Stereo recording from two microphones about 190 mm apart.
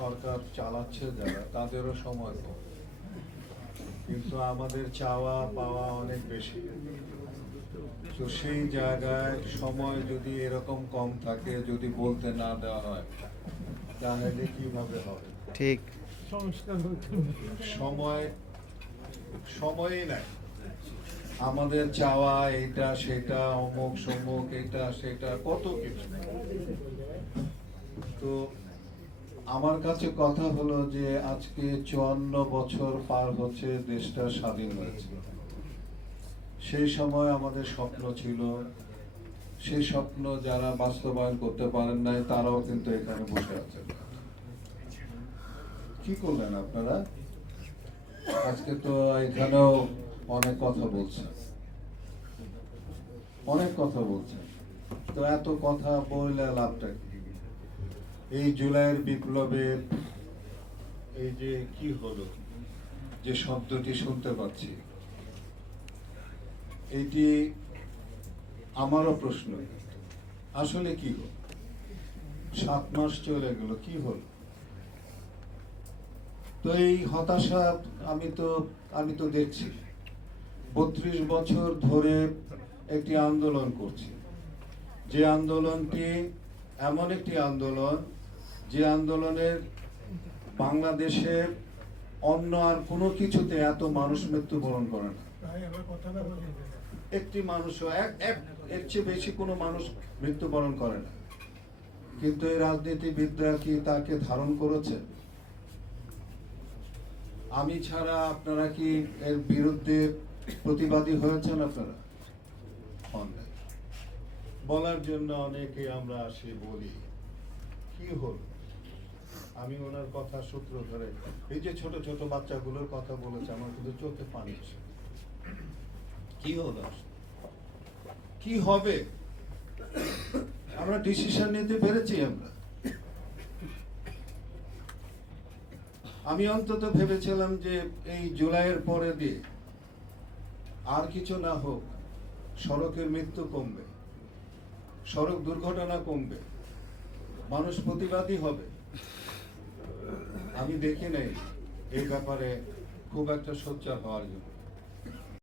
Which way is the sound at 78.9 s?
35° left (ahead or behind).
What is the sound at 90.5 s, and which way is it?
Speech, 35° left (ahead or behind).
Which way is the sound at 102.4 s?
35° left (ahead or behind).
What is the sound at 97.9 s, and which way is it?
Speech, 35° left (ahead or behind).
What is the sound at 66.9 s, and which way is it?
Speech, 35° left (ahead or behind).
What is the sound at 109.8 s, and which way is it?
Speech, 35° left (ahead or behind).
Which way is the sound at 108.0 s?
35° left (ahead or behind).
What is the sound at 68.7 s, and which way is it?
Speech, 35° left (ahead or behind).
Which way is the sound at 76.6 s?
35° left (ahead or behind).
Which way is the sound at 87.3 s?
35° left (ahead or behind).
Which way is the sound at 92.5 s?
35° left (ahead or behind).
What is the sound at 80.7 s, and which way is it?
Speech, 35° left (ahead or behind).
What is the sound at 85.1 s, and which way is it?
Speech, 35° left (ahead or behind).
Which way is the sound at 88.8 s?
35° left (ahead or behind).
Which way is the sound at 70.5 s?
35° left (ahead or behind).